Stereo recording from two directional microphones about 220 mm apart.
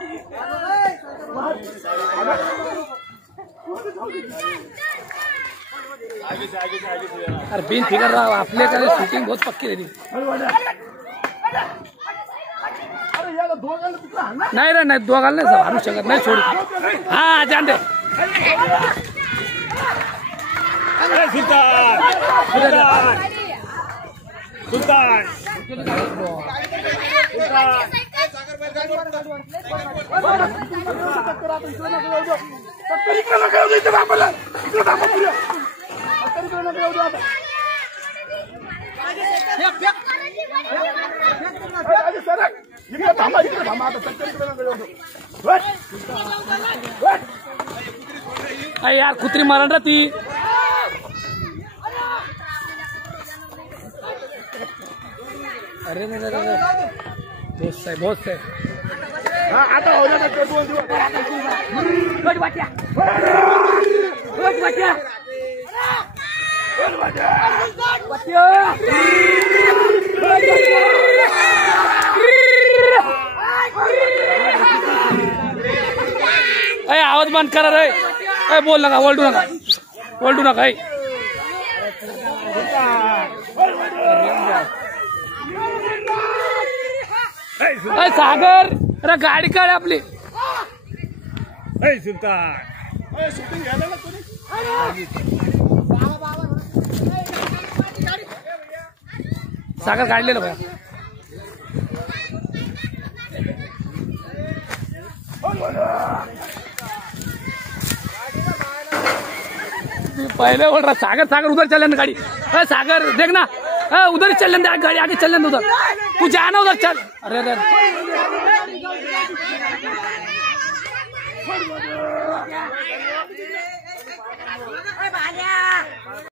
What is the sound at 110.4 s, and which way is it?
A man's voice, 20° right (ahead or behind).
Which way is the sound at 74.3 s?
35° right (ahead or behind).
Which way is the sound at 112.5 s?
5° left (ahead or behind).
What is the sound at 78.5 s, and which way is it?
A man's voice, centre (ahead or behind).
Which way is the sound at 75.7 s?
50° right (ahead or behind).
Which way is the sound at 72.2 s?
55° left (ahead or behind).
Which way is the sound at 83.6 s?
30° right (ahead or behind).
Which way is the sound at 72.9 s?
15° left (ahead or behind).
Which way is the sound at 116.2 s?
5° left (ahead or behind).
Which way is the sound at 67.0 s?
30° right (ahead or behind).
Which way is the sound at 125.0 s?
55° right (ahead or behind).